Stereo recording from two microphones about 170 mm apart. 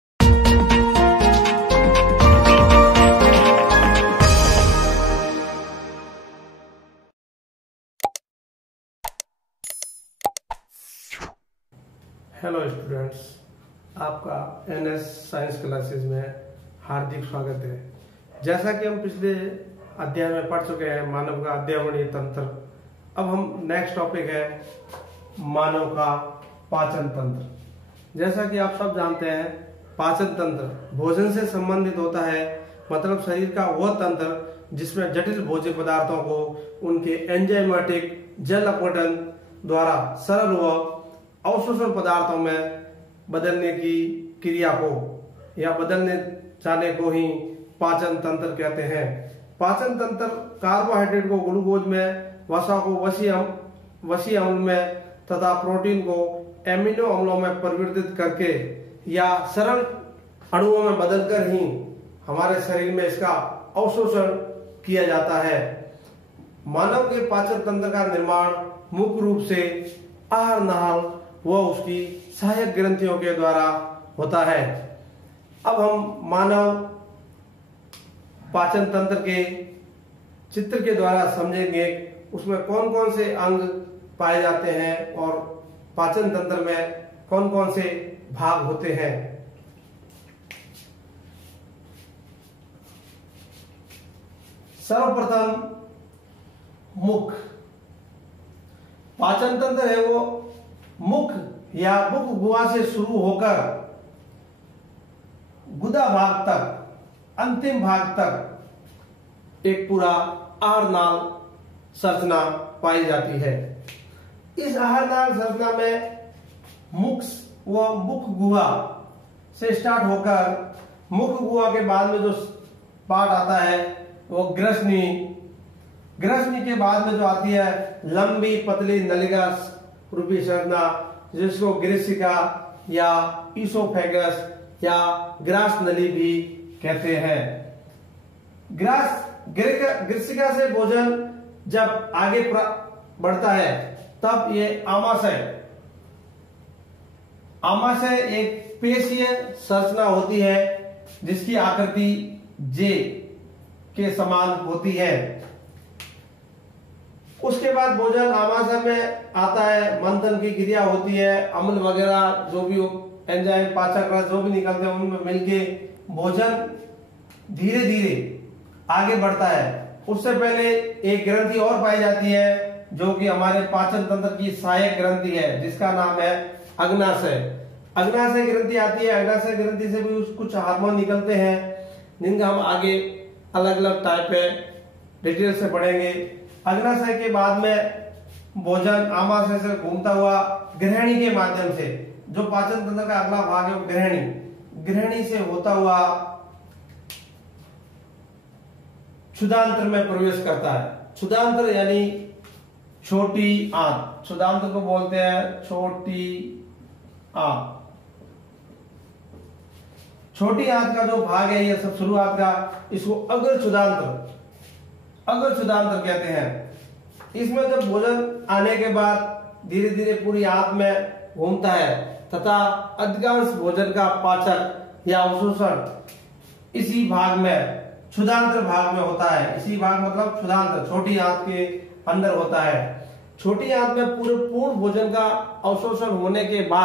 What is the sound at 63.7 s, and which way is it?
A man's voice, 15° right (ahead or behind).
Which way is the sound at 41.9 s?
Centre (ahead or behind).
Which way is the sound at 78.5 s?
5° right (ahead or behind).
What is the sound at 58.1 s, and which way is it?
A man's voice, 10° left (ahead or behind).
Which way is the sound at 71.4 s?
10° left (ahead or behind).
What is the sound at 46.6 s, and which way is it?
A man's voice, 5° right (ahead or behind).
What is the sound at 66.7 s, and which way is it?
Speech, 25° right (ahead or behind).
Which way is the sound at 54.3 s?
10° left (ahead or behind).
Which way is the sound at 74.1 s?
Centre (ahead or behind).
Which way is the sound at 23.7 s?
5° right (ahead or behind).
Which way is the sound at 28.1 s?
10° left (ahead or behind).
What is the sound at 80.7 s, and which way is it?
A man's voice, 10° right (ahead or behind).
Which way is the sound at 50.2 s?
10° left (ahead or behind).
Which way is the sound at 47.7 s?
5° right (ahead or behind).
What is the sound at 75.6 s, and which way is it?
A man's voice, 15° right (ahead or behind).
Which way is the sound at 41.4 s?
15° left (ahead or behind).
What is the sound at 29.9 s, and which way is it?
A man's voice, centre (ahead or behind).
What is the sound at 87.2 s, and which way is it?
A man's voice, 15° right (ahead or behind).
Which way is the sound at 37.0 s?
15° left (ahead or behind).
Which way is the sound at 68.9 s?
10° right (ahead or behind).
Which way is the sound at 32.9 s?
Centre (ahead or behind).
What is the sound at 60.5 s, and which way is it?
Speech, 15° right (ahead or behind).